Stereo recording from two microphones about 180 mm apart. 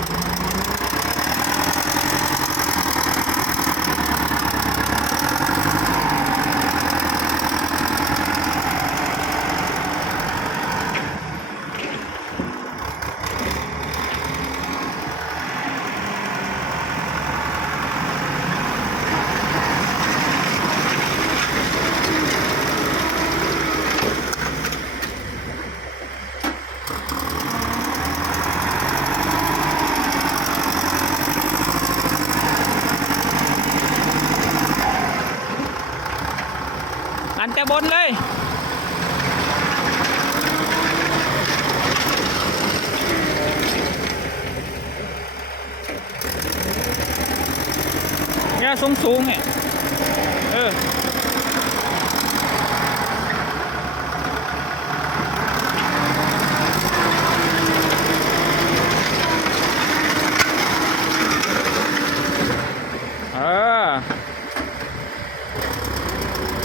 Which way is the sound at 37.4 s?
35° left (ahead or behind).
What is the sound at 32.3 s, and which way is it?
Vehicle, 15° right (ahead or behind).